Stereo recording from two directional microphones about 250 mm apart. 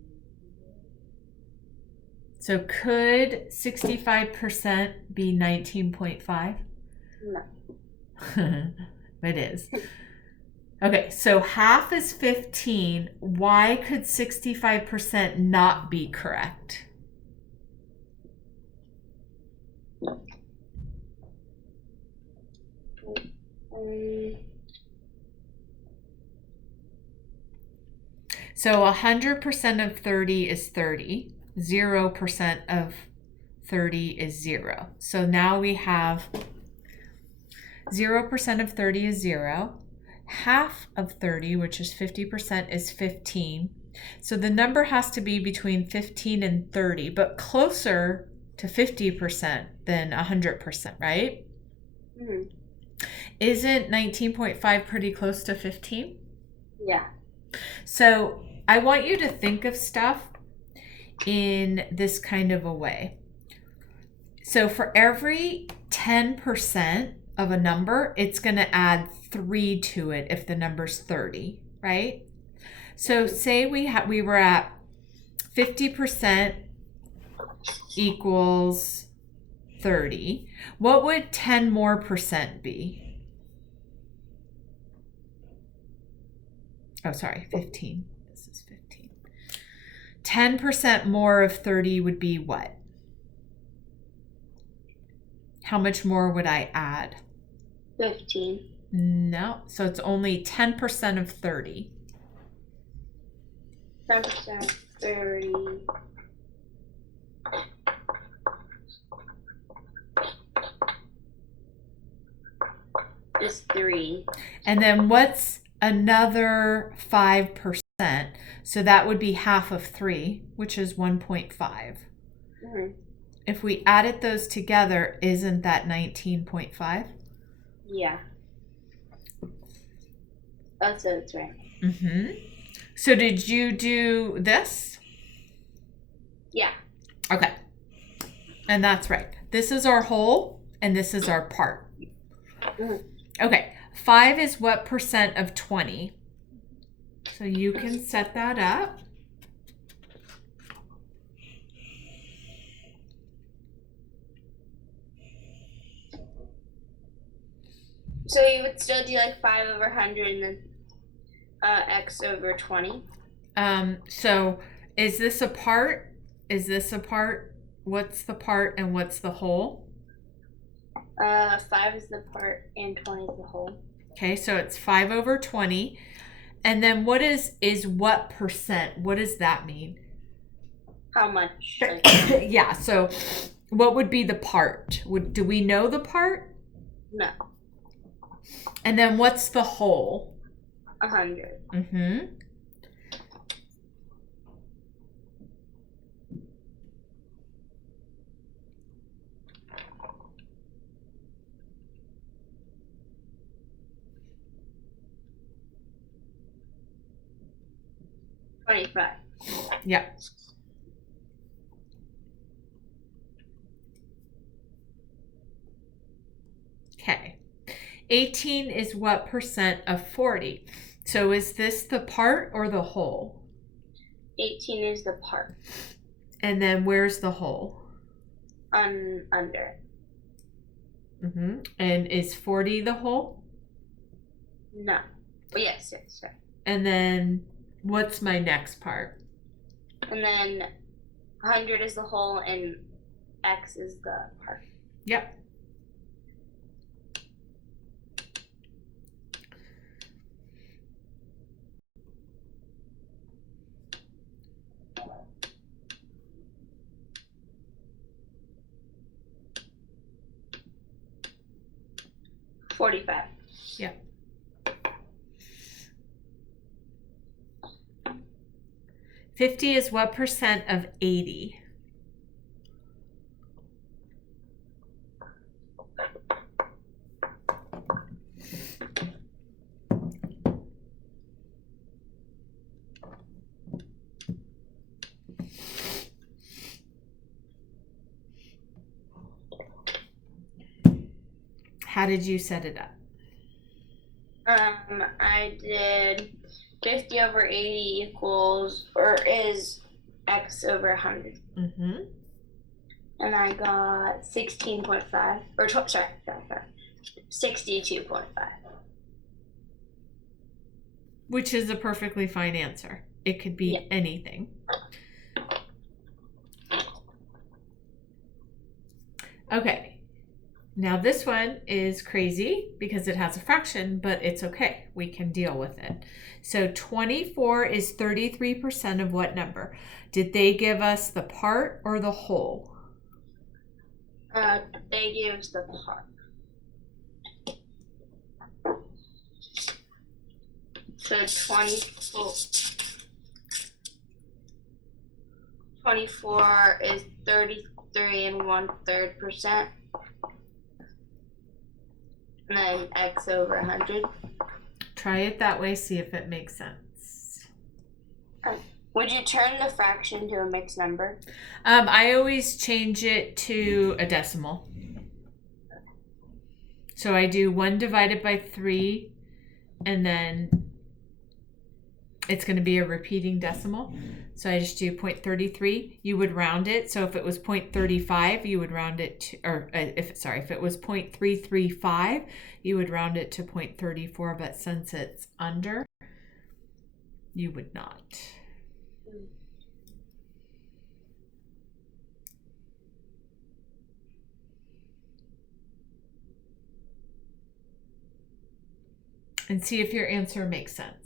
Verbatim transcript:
So could sixty-five percent be nineteen point five? No. It is. Okay, so half is fifteen. Why could sixty-five percent not be correct? Um, so one hundred percent of thirty is thirty. zero percent of thirty is zero. So now we have zero percent of thirty is zero. Half of thirty, which is fifty percent, is fifteen. So the number has to be between fifteen and thirty, but closer to fifty percent than one hundred percent, right? Mm-hmm. Isn't nineteen point five pretty close to fifteen? Yeah. So I want you to think of stuff in this kind of a way. So for every ten percent of a number, it's going to add three to it if the number's thirty, right? So say we ha- we were at fifty percent equals thirty. What would ten more percent be? Oh, sorry, fifteen. This is fifteen. ten percent more of thirty would be what? How much more would I add? fifteen. No, so it's only ten percent of thirty. ten percent of thirty. Is three. And then what's another five percent? So that would be half of three, which is one point five. Mm-hmm. If we added those together, isn't that nineteen point five? Yeah. Oh, so it's right. Mm-hmm. So did you do this? Yeah. Okay. And that's right. This is our whole, and this is our part. Mm-hmm. Okay. Five is what percent of twenty? So you can set that up. So you would still do like five over one hundred and then uh, x over twenty? Um, so is this a part? Is this a part? What's the part and what's the whole? Uh, five is the part and twenty is the whole. Okay, so it's five over twenty. And then what is, is what percent? What does that mean? How much? Like, yeah, so what would be the part? Would, do we know the part? No. And then what's the whole? A hundred. Mm-hmm. Twenty-five. Yep. Okay. eighteen is what percent of forty? So is this the part or the whole? eighteen is the part. And then where's the whole? Um, under. Mm-hmm. And is forty the whole? No. Oh, yes, yes, sorry. And then what's my next part? And then one hundred is the whole and X is the part. Yep. forty-five. Yeah. fifty is what percent of eighty? How did you set it up? Um, I did fifty over eighty equals, or is X over one hundred. Mm-hmm. And I got sixteen point five, or tw- sorry, sorry, sorry, sixty-two point five. Which is a perfectly fine answer. It could be yeah. anything. Okay. Now this one is crazy because it has a fraction, but it's okay. We can deal with it. So twenty-four is thirty-three percent of what number? Did they give us the part or the whole? Uh, they gave us the part. So twenty-four, twenty-four is thirty-three and one third percent. And then X over one hundred. Try it that way, see if it makes sense. Um, would you turn the fraction to a mixed number? Um, I always change it to a decimal. So I do one divided by three, and then it's going to be a repeating decimal. So I just do zero point three three. You would round it. So if it was zero point three five, you would round it to, or if sorry, if it was zero point three three five, you would round it to zero point three four. But since it's under, you would not. And see if your answer makes sense.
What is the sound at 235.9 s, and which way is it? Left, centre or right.
A woman's voice, right.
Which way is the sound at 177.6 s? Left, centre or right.
Centre.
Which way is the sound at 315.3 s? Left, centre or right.
Right.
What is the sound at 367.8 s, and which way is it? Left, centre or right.
Speech, centre.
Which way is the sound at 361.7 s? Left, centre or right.
Centre.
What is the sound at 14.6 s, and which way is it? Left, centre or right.
A woman's voice, left.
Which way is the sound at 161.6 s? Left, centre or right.
Right.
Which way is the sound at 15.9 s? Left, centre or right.
Centre.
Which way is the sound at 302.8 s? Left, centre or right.
Right.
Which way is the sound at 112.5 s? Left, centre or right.
Right.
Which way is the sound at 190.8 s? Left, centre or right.
Right.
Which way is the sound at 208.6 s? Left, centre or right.
Right.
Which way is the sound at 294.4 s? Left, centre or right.
Centre.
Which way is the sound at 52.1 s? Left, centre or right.
Right.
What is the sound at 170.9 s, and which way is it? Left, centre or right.
Speech, right.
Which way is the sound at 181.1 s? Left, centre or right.
Right.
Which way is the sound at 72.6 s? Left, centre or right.
Centre.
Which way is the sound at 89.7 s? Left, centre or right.
Centre.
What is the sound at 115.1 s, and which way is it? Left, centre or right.
A woman's voice, centre.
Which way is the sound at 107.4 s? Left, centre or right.
Right.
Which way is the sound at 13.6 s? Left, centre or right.
Left.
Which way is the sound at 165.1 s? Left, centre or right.
Centre.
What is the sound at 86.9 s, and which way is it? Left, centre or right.
Speech, centre.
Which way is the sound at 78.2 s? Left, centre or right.
Centre.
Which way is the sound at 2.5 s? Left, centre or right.
Centre.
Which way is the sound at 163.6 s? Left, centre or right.
Centre.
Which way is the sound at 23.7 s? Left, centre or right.
Right.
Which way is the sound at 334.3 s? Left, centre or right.
Right.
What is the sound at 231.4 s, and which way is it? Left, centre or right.
A woman's voice, centre.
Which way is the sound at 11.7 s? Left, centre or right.
Left.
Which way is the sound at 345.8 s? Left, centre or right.
Right.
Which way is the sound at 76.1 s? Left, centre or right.
Centre.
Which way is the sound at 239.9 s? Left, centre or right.
Right.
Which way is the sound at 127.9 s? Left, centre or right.
Right.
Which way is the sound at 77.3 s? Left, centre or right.
Right.